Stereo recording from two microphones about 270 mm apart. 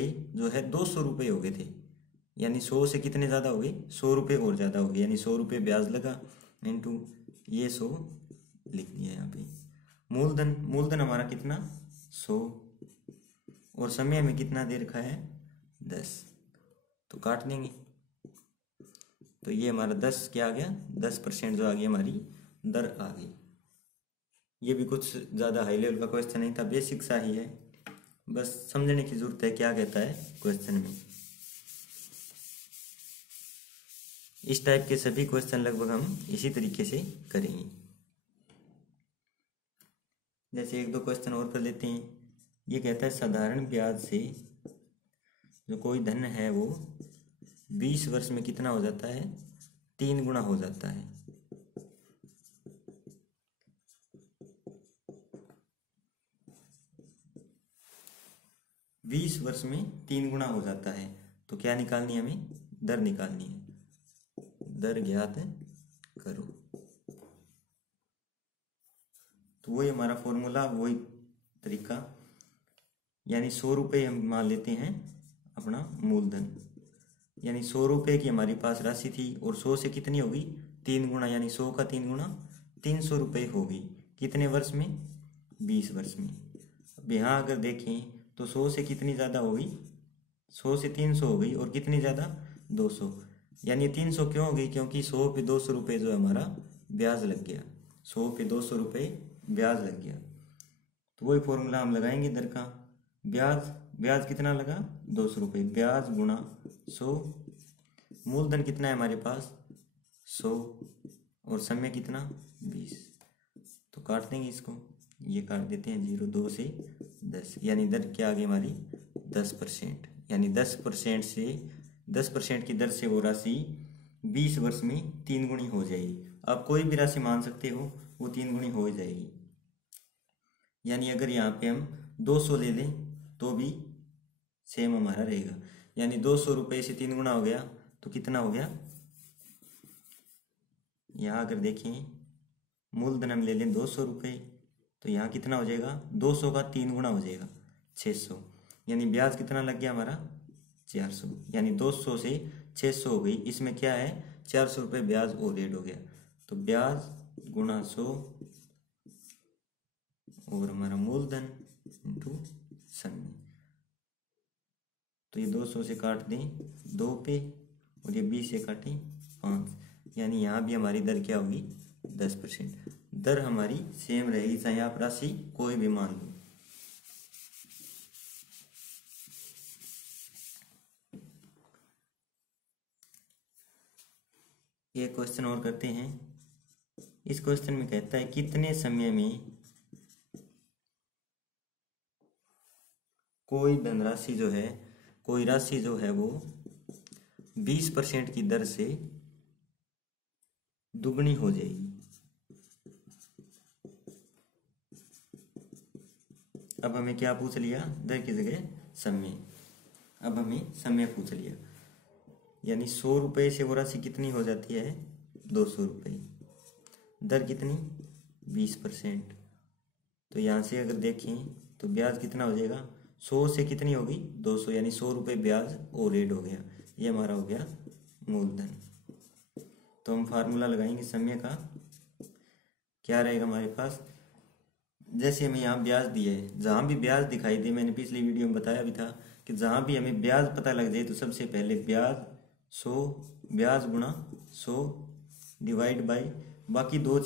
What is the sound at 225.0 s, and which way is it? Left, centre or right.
A man's voice, left.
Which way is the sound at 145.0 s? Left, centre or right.
Left.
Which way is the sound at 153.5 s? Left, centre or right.
Left.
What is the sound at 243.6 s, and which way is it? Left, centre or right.
A man's voice, left.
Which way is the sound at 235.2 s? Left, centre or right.
Left.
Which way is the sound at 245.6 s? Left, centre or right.
Left.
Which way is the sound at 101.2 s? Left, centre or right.
Left.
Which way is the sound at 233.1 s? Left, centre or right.
Left.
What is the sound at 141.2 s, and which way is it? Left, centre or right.
Speech, left.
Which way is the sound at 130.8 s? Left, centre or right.
Left.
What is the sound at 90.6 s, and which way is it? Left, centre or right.
Speech, left.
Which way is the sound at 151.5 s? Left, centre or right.
Left.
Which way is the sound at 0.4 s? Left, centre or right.
Left.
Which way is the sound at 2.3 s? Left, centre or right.
Left.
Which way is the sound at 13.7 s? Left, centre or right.
Left.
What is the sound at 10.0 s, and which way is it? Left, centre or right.
Speech, left.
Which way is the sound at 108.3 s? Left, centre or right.
Left.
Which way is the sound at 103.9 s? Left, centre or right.
Left.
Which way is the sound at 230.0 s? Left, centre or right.
Left.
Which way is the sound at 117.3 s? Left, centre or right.
Left.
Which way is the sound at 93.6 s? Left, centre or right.
Left.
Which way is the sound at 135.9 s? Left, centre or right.
Left.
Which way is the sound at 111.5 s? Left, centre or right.
Left.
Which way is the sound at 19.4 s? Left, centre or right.
Left.